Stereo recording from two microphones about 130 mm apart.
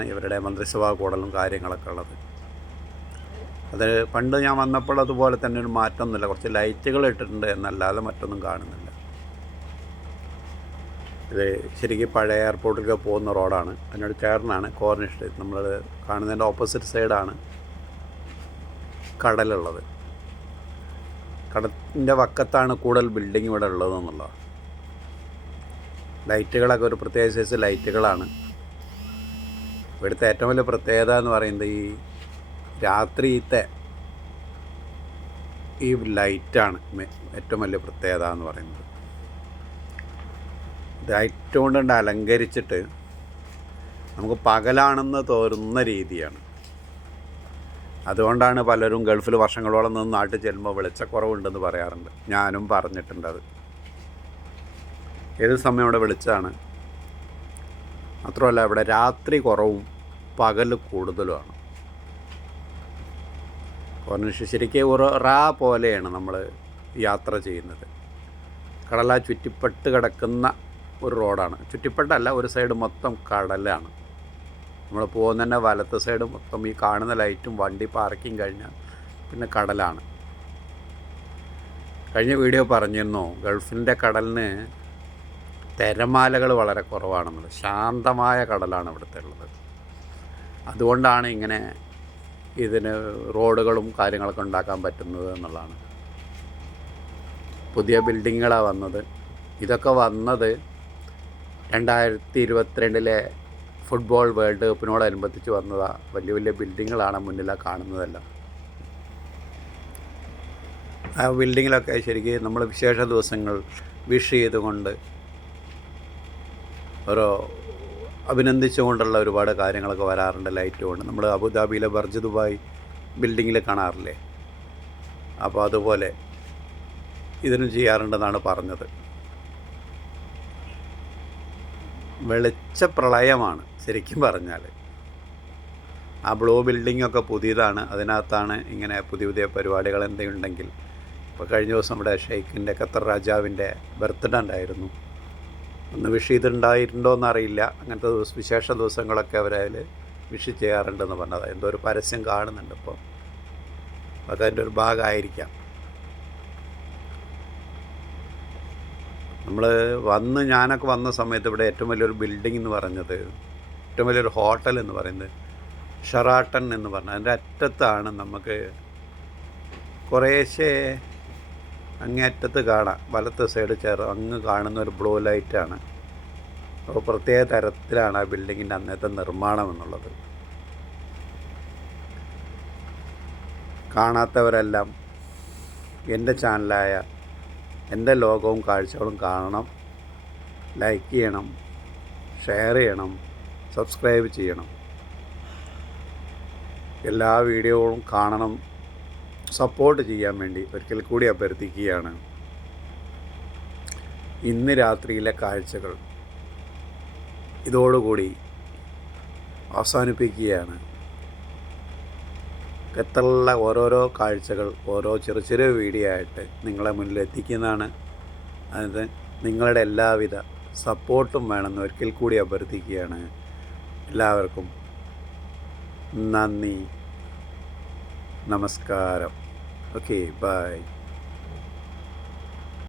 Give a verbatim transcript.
ഇവരുടെ മന്ത്രിസഭാ കൂടലും കാര്യങ്ങളൊക്കെ ഉള്ളത്. അത് പണ്ട് ഞാൻ വന്നപ്പോൾ അതുപോലെ തന്നെ ഒരു മാറ്റമൊന്നുമില്ല, കുറച്ച് ലൈറ്റുകൾ ഇട്ടിട്ടുണ്ട് എന്നല്ലാതെ മറ്റൊന്നും കാണുന്നില്ല. ഇത് ശരിക്കും പഴയ എയർപോർട്ടിലേക്ക് പോകുന്ന റോഡാണ്, അതിനോട് ചേർന്നാണ് കോർണിഷ് സ്ട്രീറ്റ്. നമ്മൾ കാണുന്നതിൻ്റെ ഓപ്പോസിറ്റ് സൈഡാണ് കടലുള്ളത്. കടലിൻ്റെ വക്കത്താണ് കൂടുതൽ ബിൽഡിംഗ് ഇവിടെ ഉള്ളതെന്നുള്ളത്. ലൈറ്റുകളൊക്കെ ഒരു പ്രത്യേക സൈസ് ലൈറ്റുകളാണ്. ഇവിടുത്തെ ഏറ്റവും വലിയ പ്രത്യേകത എന്ന് പറയുന്നത് ഈ രാത്രിയിലത്തെ ഈ ലൈറ്റാണ് ഏറ്റവും വലിയ പ്രത്യേകത എന്ന് പറയുന്നത്. ലൈറ്റ് കൊണ്ട് അലങ്കരിച്ചിട്ട് നമുക്ക് പകലാണെന്ന് തോന്നുന്ന രീതിയാണ്. അതുകൊണ്ടാണ് പലരും ഗൾഫിൽ വർഷങ്ങളോളം നിന്ന് നാട്ടിൽ ചെല്ലുമ്പോൾ വെളിച്ചക്കുറവുണ്ടെന്ന് പറയാറുണ്ട്. ഞാനും പറഞ്ഞിട്ടുണ്ട് അത്. ഏത് സമയം ഇവിടെ വെളിച്ചമാണ്. മാത്രമല്ല ഇവിടെ രാത്രി കുറവും പകൽ കൂടുതലുമാണ്. കോർണിഷ് ശരിക്കും ഒരു റാ പോലെയാണ് നമ്മൾ യാത്ര ചെയ്യുന്നത്. കടലാ ചുറ്റിപ്പെട്ട് കിടക്കുന്ന ഒരു റോഡാണ്. ചുറ്റിപ്പെട്ടല്ല, ഒരു സൈഡ് മൊത്തം കടലാണ്. നമ്മൾ പോകുന്നതന്നെ വലത്തെ സൈഡ് മൊത്തം ഈ കാണുന്ന ലൈറ്റും വണ്ടി പാർക്കിങ് കഴിഞ്ഞാൽ പിന്നെ കടലാണ്. കഴിഞ്ഞ വീഡിയോ പറഞ്ഞിരുന്നു ഗൾഫിൻ്റെ കടലിന് തിരമാലകൾ വളരെ കുറവാണെന്നുള്ളത്. ശാന്തമായ കടലാണ് ഇവിടുത്തെ ഉള്ളത്. അതുകൊണ്ടാണ് ഇങ്ങനെ ഇതിന് റോഡുകളും കാര്യങ്ങളൊക്കെ ഉണ്ടാക്കാൻ പറ്റുന്നത് എന്നുള്ളതാണ്. പുതിയ ബിൽഡിങ്ങുകളാണ് വന്നത്. ഇതൊക്കെ വന്നത് രണ്ടായിരത്തി ഇരുപത്തിരണ്ടിലെ ഫുട്ബോൾ വേൾഡ് കപ്പിനോടനുബന്ധിച്ച് വന്നതാണ്. വലിയ വലിയ ബിൽഡിങ്ങുകളാണ് മുന്നിലാണ് കാണുന്നതെല്ലാം. ആ ബിൽഡിങ്ങിലൊക്കെ ശരിക്കും നമ്മൾ വിശേഷ ദിവസങ്ങൾ വിഷ് ചെയ്തുകൊണ്ട് ഓരോ അഭിനന്ദിച്ചുകൊണ്ടുള്ള ഒരുപാട് കാര്യങ്ങളൊക്കെ വരാറുണ്ട് ലൈറ്റ് കൊണ്ട്. നമ്മൾ അബുദാബിയിലെ ബർജ് ദുബായ് ബിൽഡിങ്ങിൽ കാണാറില്ലേ, അപ്പോൾ അതുപോലെ ഇതിനും ചെയ്യാറുണ്ടെന്നാണ് പറഞ്ഞത്. വെളിച്ച പ്രളയമാണ് ശരിക്കും പറഞ്ഞാൽ. ആ ബ്ലൂ ബിൽഡിങ്ങൊക്കെ പുതിയതാണ്. അതിനകത്താണ് ഇങ്ങനെ പുതിയ പുതിയ പരിപാടികൾ എന്തെങ്കിലും ഉണ്ടെങ്കിൽ. ഇപ്പോൾ കഴിഞ്ഞ ദിവസം ഇവിടെ ഷെയ്ഖിൻ്റെ ഖത്തർ രാജാവിൻ്റെ ബർത്ത്ഡേ ഉണ്ടായിരുന്നു. ഒന്ന് വിഷ് ചെയ്തിട്ടുണ്ടായിട്ടുണ്ടോ എന്നറിയില്ല. അങ്ങനത്തെ ദിവസം വിശേഷ ദിവസങ്ങളൊക്കെ അവരതിൽ വിഷ് ചെയ്യാറുണ്ടെന്ന് പറഞ്ഞത് എന്തോ ഒരു പരസ്യം കാണുന്നുണ്ട്. ഇപ്പോൾ അതൊക്കെ അതിൻ്റെ ഒരു ഭാഗമായിരിക്കാം. നമ്മൾ വന്ന് ഞാനൊക്കെ വന്ന സമയത്ത് ഇവിടെ ഏറ്റവും വലിയൊരു ബിൽഡിംഗ് എന്ന് പറഞ്ഞത്, ഏറ്റവും വലിയൊരു ഹോട്ടൽ എന്ന് പറയുന്നത് ഷെറാട്ടൺ എന്ന് പറഞ്ഞാൽ അതിൻ്റെ അറ്റത്താണ്. നമുക്ക് കുറേശ്ശെ അങ്ങേ അറ്റത്ത് കാണാം. വലത്തെ സൈഡ് ചേർ അങ്ങ് കാണുന്ന ഒരു ബ്ലൂ ലൈറ്റാണ്. അപ്പോൾ പ്രത്യേക തരത്തിലാണ് ആ ബിൽഡിങ്ങിൻ്റെ അന്നത്തെ നിർമ്മാണം എന്നുള്ളത്. കാണാത്തവരെല്ലാം എൻ്റെ ചാനലായ എൻ്റെ ലോകവും കാഴ്ചകളും കാണണം. ലൈക്ക് ചെയ്യണം, ഷെയർ ചെയ്യണം, സബ്സ്ക്രൈബ് ചെയ്യണം. എല്ലാ വീഡിയോകളും കാണണം, സപ്പോർട്ട് ചെയ്യാൻ വേണ്ടി ഒരിക്കൽ കൂടി അഭ്യർത്ഥിക്കുകയാണ്. ഇന്ന് രാത്രിയിലെ കാഴ്ചകൾ ഇതോടുകൂടി അവസാനിപ്പിക്കുകയാണ്. ഖത്തറിലുള്ള ഓരോരോ കാഴ്ചകൾ ഓരോ ചെറു ചെറിയ വീഡിയോ ആയിട്ട് നിങ്ങളെ മുന്നിൽ എത്തിക്കുന്നതാണ്. അത് നിങ്ങളുടെ എല്ലാവിധ സപ്പോർട്ടും വേണമെന്ന് ഒരിക്കൽ കൂടി അഭ്യർത്ഥിക്കുകയാണ്. എല്ലാവർക്കും നന്ദി, നമസ്കാരം. Okay, by.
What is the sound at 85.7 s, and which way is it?
Speech, 15° left (ahead or behind).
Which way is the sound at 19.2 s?
25° left (ahead or behind).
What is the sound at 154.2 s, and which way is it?
Speech, 15° left (ahead or behind).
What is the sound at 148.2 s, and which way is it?
Speech, 30° left (ahead or behind).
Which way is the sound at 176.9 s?
15° left (ahead or behind).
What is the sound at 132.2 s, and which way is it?
A man's voice, 25° left (ahead or behind).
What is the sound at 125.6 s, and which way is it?
Speech, 20° left (ahead or behind).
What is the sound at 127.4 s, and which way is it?
Speech, 25° left (ahead or behind).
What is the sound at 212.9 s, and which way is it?
Speech, 30° left (ahead or behind).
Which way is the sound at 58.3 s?
25° left (ahead or behind).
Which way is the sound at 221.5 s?
15° left (ahead or behind).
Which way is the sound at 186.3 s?
35° left (ahead or behind).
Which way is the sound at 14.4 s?
10° left (ahead or behind).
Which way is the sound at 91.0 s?
20° left (ahead or behind).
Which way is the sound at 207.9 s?
20° left (ahead or behind).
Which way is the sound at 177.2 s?
25° left (ahead or behind).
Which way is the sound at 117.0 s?
25° left (ahead or behind).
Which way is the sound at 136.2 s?
20° left (ahead or behind).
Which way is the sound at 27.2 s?
35° left (ahead or behind).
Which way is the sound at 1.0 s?
15° left (ahead or behind).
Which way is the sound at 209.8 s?
35° left (ahead or behind).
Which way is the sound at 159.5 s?
20° left (ahead or behind).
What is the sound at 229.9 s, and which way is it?
Speech, 30° left (ahead or behind).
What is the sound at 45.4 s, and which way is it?
Speech, 20° left (ahead or behind).